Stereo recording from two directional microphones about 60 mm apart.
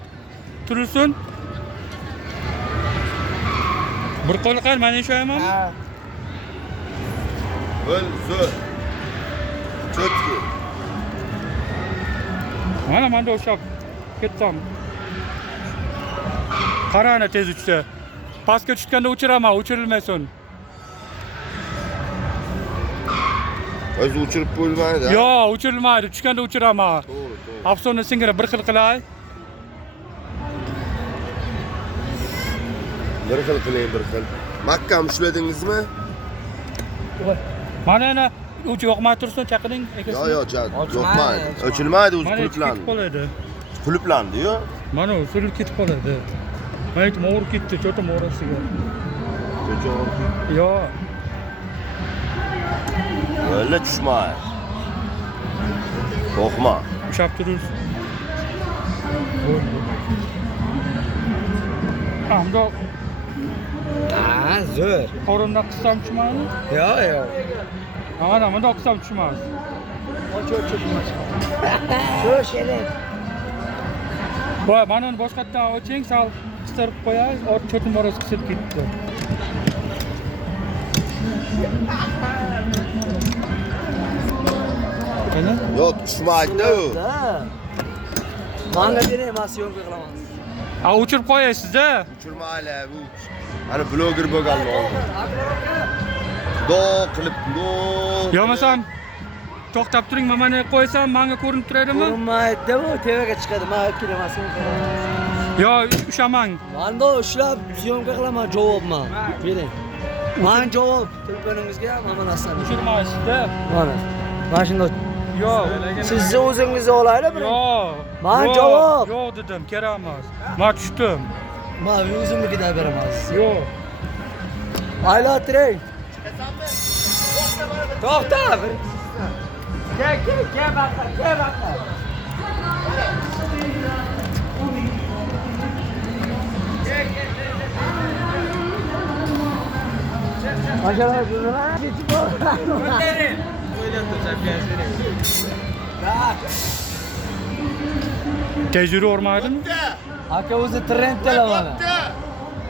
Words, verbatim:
Tursun? Bir qo'li qani mana shu hamon? Ha. Bo'l, zo'r. Chotki. Mana manda o'shab ketdim. Qarana tez uchsa. Pastga tushganda o'chiraman, o'chirilmasin. O'zi o'chirib bo'lmaydi. Yo'q, o'chirilmaydi. Tushganda o'chiraman. To'g'ri, to'g'ri. Afsona singari bir xil qilay. Bir xil qiling, bir xil. Mahkam ushladingizmi? Mana ana uch yo'qmay tursin, chaqiring akasi. Yo'q, yo'q, yo'qmaydi. Ochilmaydi, o'zi qulflandi. Qulflandi-yu. Mana u surilib ketib qoladi. Men aytdim, o'g'ri ketdi, cho'ta mo'rasiga. Cho'ta o'g'ri. Yo'q. Öyle tushmaydi. Qo'rqma. Ushab turursiz. Hamda Ha, zo'r. Qorindan qissam tushmaydi? Yo'q, yo'q. Mana bunda qissam tushmas. Och och tushmas. Shu sherik. Voy, mana uni boshqatdan oching, sal qistirib qo'yay, ot cho'tin mo'rasi qisib ketdi. Qani? Yo'q, tushmaydi. Manga berey, men syomka qilaman. Ha, o'chirib qo'yasiz-da? O'chirmayli, bu ana bloger bo'lgan oldi. Do qilib, do. Yo, masalan, to'xtab turing, mana qo'ysam, menga ko'rinib turadimi? Ko'rinmaydi, bu tevaga chiqadi, men olib kelaman syomka. Yo, ushamang. Menda ushlab syomka qilaman, javobman. Bering. Men javob telefoningizga mana narsani tushirmaysiz-da. Mana. Mana shunda yo'q, sizni o'zingizni olayli bir. Yo'q. Men javob. Yo'q dedim, kerak emas. Men tushdim. Men o'zimnikida beraman. Yo'q. Aylantiring. To'xta. Kel, kel, kel baqa, kel baqa. Maşallah şurada geçip orada. Gösterin. Böyle tutacağım gelsin. Bak. Tecrübe ormaydın mı? Aka o'zi trenddalar mana.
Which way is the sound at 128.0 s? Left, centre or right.
Centre.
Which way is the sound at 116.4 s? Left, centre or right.
Right.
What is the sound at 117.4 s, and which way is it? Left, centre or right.
Speech, centre.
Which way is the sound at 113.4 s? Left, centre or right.
Right.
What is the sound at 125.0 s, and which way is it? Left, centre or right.
A man's voice, right.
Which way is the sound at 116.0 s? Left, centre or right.
Centre.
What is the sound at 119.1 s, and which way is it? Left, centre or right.
Speech, centre.